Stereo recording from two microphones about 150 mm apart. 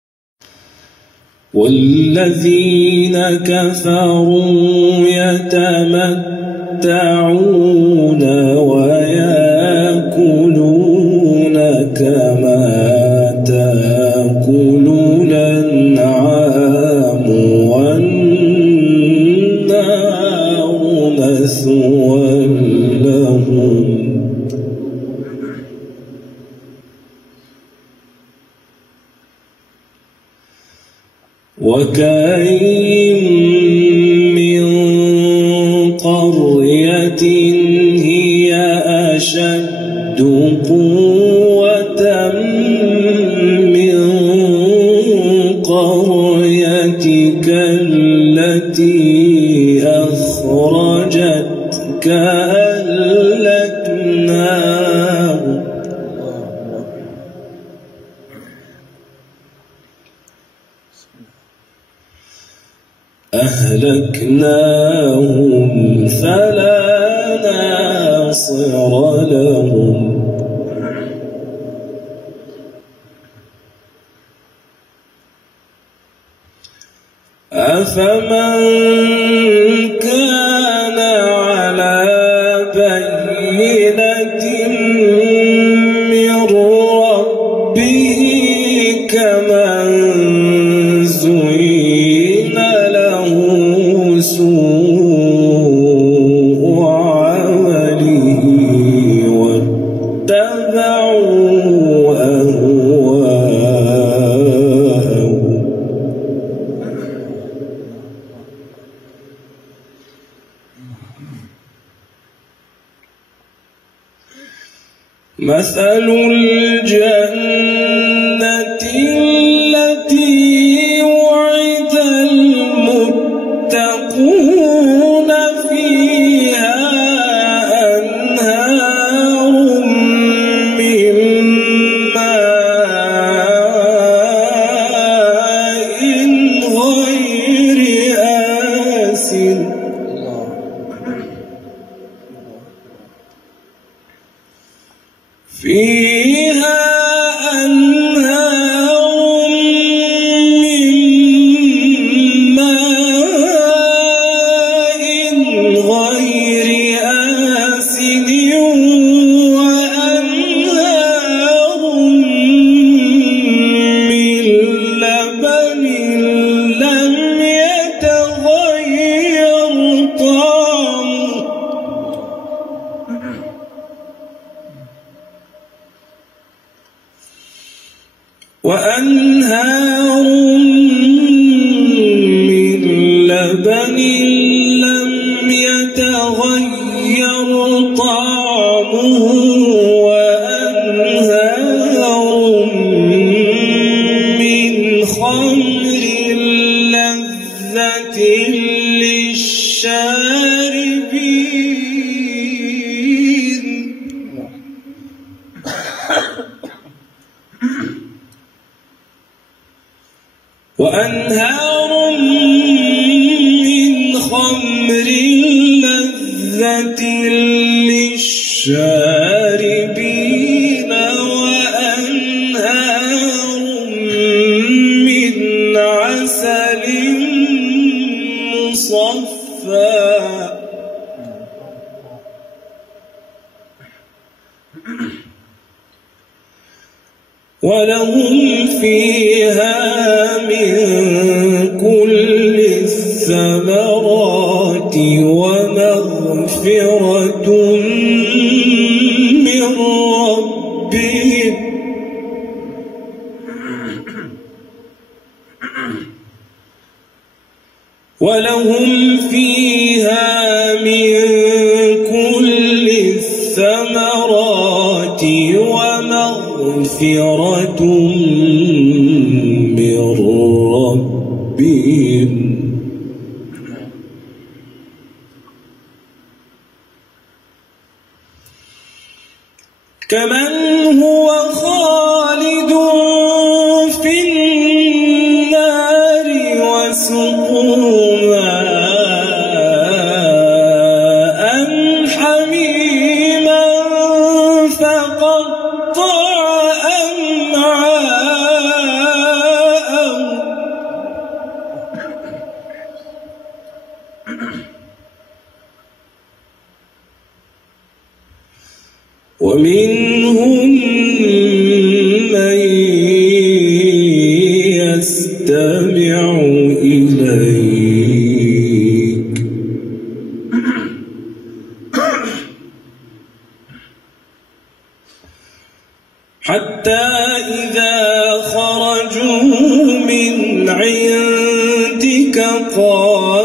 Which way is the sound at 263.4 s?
Centre (ahead or behind).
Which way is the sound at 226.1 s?
5° left (ahead or behind).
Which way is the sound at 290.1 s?
10° right (ahead or behind).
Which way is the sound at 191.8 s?
Centre (ahead or behind).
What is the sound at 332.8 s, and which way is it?
Music, 5° right (ahead or behind).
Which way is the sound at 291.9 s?
5° right (ahead or behind).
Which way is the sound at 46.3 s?
10° left (ahead or behind).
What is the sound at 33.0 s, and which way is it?
Mantra, 10° left (ahead or behind).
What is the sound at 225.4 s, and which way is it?
Mantra, 10° right (ahead or behind).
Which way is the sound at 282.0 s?
15° right (ahead or behind).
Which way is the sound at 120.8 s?
5° right (ahead or behind).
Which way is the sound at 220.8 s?
5° right (ahead or behind).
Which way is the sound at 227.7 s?
Centre (ahead or behind).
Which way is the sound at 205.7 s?
Centre (ahead or behind).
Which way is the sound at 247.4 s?
10° right (ahead or behind).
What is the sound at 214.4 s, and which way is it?
Mantra, centre (ahead or behind).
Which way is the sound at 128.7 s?
15° right (ahead or behind).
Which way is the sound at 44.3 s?
10° right (ahead or behind).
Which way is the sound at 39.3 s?
5° right (ahead or behind).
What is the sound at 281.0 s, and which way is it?
Music, 15° right (ahead or behind).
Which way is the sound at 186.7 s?
10° left (ahead or behind).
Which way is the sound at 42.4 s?
5° left (ahead or behind).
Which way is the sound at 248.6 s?
Centre (ahead or behind).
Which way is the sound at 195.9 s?
10° right (ahead or behind).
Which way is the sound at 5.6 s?
5° left (ahead or behind).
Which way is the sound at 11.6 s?
Centre (ahead or behind).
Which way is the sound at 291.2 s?
Centre (ahead or behind).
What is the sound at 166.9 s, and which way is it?
Music, 10° right (ahead or behind).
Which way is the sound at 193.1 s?
Centre (ahead or behind).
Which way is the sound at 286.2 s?
5° left (ahead or behind).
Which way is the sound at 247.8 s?
Centre (ahead or behind).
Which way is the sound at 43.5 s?
10° right (ahead or behind).